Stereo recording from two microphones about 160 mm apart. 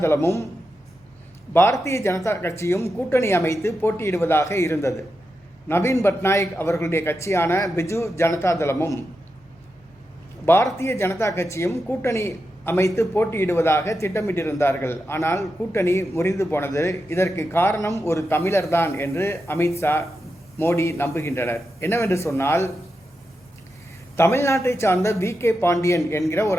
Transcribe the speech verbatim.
தளமும் பாரதிய ஜனதா கட்சியும் கூட்டணி அமைத்து போட்டியிடுவதாக இருந்தது. நவீன் பட்நாயக் அவர்களுடைய கட்சியான பிஜு ஜனதா தளமும் பாரதிய ஜனதா கட்சியும் கூட்டணி அமைத்து போட்டியிடுவதாக திட்டமிட்டிருந்தார்கள். ஆனால் கூட்டணி முறிந்து போனது. இதற்கு காரணம் ஒரு தமிழர் தான் என்று அமித்ஷா, மோடி நம்புகின்றனர். என்னவென்று சொன்னால், தமிழ்நாட்டை சார்ந்த வி கே பாண்டியன் என்கிற ஒரு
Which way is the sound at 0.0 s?
20° left (ahead or behind).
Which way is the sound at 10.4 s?
15° left (ahead or behind).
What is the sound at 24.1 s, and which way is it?
A man's voice, 15° left (ahead or behind).